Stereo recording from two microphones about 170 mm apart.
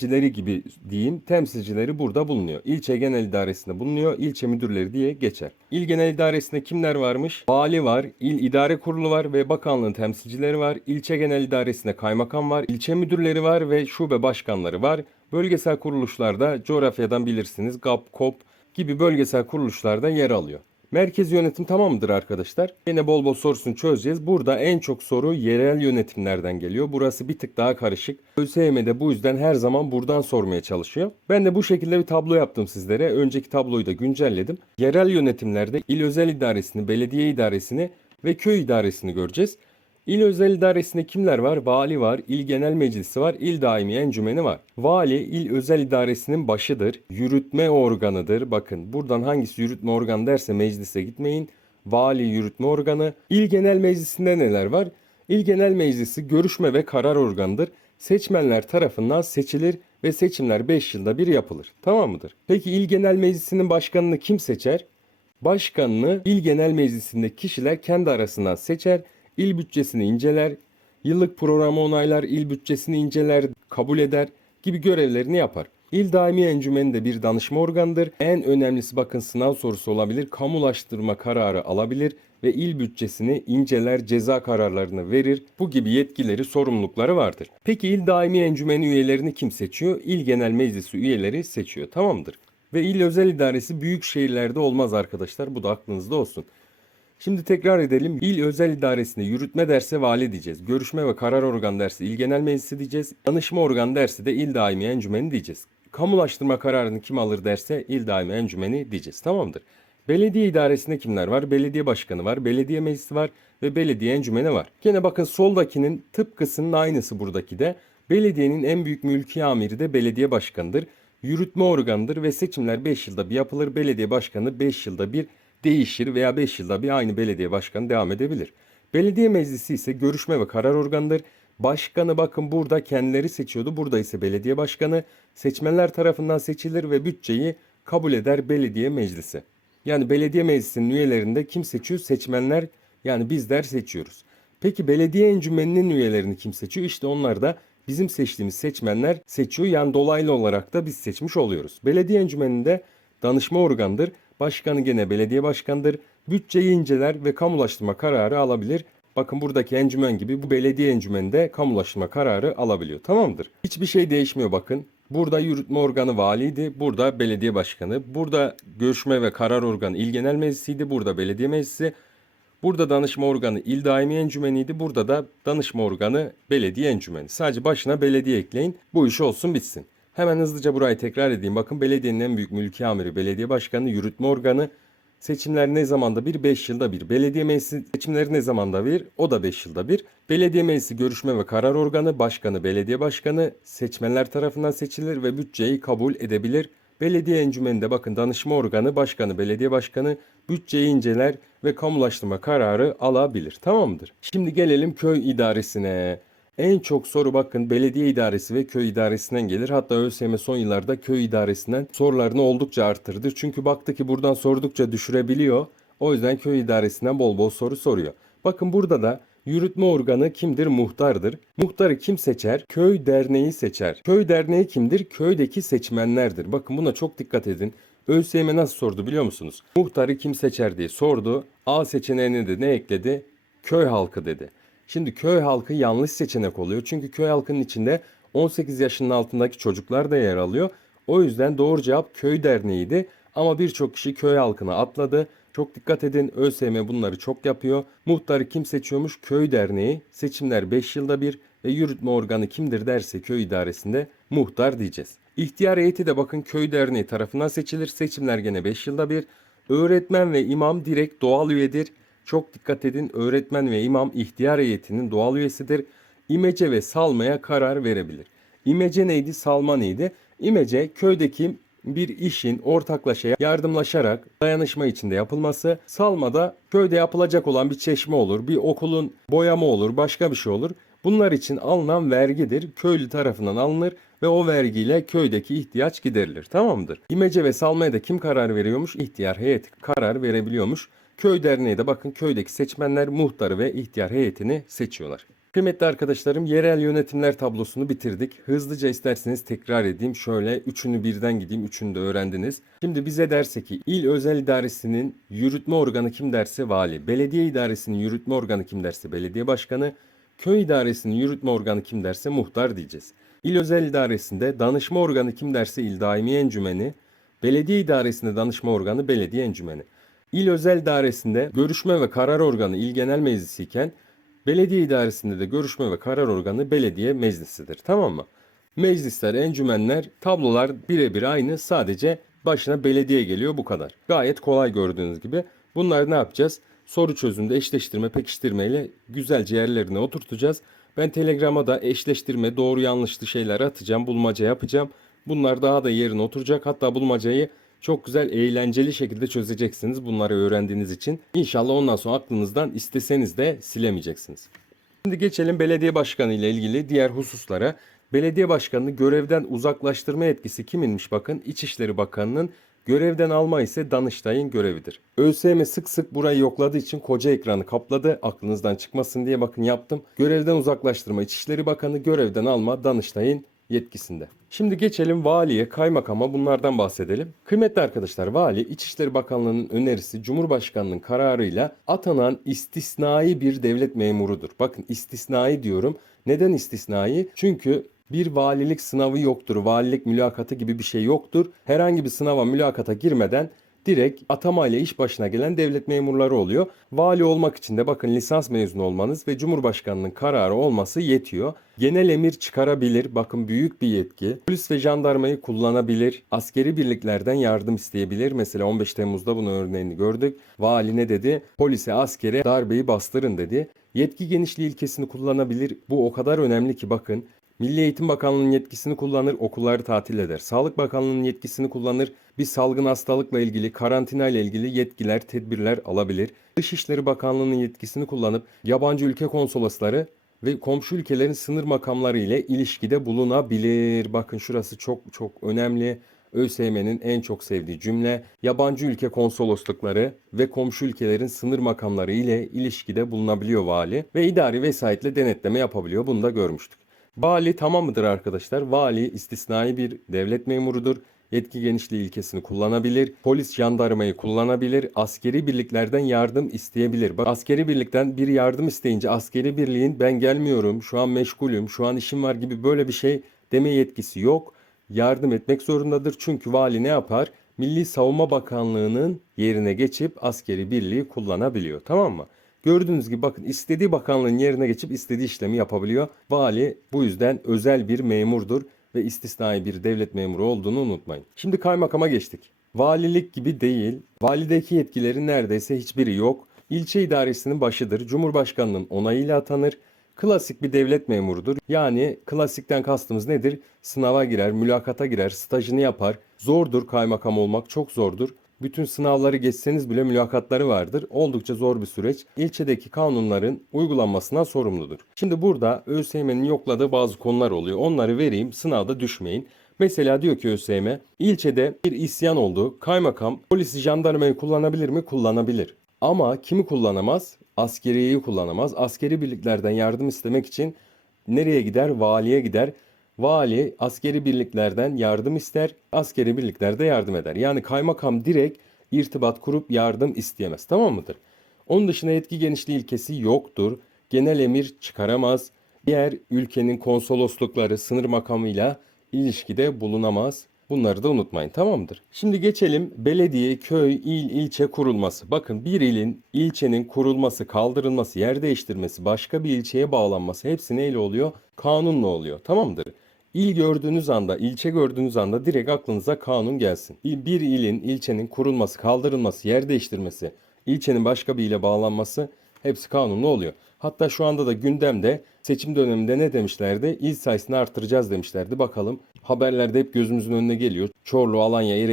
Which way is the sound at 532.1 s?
50° left (ahead or behind).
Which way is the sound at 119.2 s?
15° left (ahead or behind).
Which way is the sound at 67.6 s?
20° left (ahead or behind).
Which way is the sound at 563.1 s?
25° left (ahead or behind).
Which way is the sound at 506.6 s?
Centre (ahead or behind).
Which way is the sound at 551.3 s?
45° left (ahead or behind).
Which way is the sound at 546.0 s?
35° left (ahead or behind).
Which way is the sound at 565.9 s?
30° left (ahead or behind).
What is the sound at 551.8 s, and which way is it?
Speech, 20° left (ahead or behind).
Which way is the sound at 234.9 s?
20° left (ahead or behind).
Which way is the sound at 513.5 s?
15° left (ahead or behind).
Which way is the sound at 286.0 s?
15° left (ahead or behind).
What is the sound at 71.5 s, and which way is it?
Speech, 30° left (ahead or behind).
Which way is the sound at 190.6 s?
15° left (ahead or behind).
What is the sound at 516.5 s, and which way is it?
Speech, 55° left (ahead or behind).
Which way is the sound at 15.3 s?
10° left (ahead or behind).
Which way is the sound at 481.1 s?
15° left (ahead or behind).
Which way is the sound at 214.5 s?
25° left (ahead or behind).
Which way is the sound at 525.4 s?
15° left (ahead or behind).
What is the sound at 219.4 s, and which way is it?
Speech, 30° left (ahead or behind).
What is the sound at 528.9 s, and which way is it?
Speech, 20° left (ahead or behind).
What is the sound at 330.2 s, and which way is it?
Speech, 10° left (ahead or behind).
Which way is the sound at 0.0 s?
15° left (ahead or behind).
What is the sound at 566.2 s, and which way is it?
A man's voice, 45° left (ahead or behind).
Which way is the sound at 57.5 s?
25° left (ahead or behind).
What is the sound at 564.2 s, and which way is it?
A man's voice, 45° left (ahead or behind).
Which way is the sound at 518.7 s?
50° left (ahead or behind).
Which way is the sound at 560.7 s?
15° left (ahead or behind).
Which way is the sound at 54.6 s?
25° left (ahead or behind).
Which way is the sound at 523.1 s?
50° left (ahead or behind).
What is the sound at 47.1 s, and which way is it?
Speech, 20° left (ahead or behind).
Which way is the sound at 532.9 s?
20° left (ahead or behind).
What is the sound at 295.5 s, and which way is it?
Speech, 15° left (ahead or behind).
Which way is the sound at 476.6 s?
20° left (ahead or behind).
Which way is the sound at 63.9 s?
40° left (ahead or behind).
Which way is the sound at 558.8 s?
50° left (ahead or behind).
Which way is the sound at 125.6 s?
Centre (ahead or behind).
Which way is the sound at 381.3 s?
20° left (ahead or behind).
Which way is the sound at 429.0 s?
25° left (ahead or behind).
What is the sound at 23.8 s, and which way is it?
Speech, 15° left (ahead or behind).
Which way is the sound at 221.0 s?
15° left (ahead or behind).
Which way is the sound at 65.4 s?
25° left (ahead or behind).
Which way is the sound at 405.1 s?
15° left (ahead or behind).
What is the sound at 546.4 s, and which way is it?
Speech, 15° left (ahead or behind).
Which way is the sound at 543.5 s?
20° left (ahead or behind).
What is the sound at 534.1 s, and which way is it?
Speech, 45° left (ahead or behind).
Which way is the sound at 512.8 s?
Centre (ahead or behind).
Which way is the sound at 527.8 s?
50° left (ahead or behind).